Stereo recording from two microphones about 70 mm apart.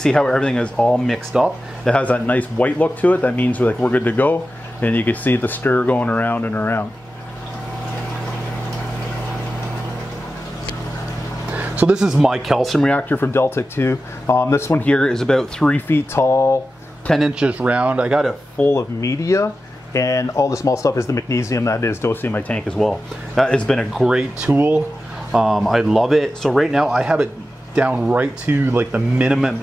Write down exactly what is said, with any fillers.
See how everything is all mixed up? It has that nice white look to it. That means we're like we're good to go. And you can see the stir going around and around. So this is my calcium reactor from Deltic two. Um, this one here is about three feet tall, ten inches round. I got it full of media, and all the small stuff is the magnesium that is dosing in my tank as well. That has been a great tool. Um, I love it. So right now I have it down right to like the minimum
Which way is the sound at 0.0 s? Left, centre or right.
Centre.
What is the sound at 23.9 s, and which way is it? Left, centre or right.
Speech, centre.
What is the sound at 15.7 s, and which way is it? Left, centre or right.
Speech, left.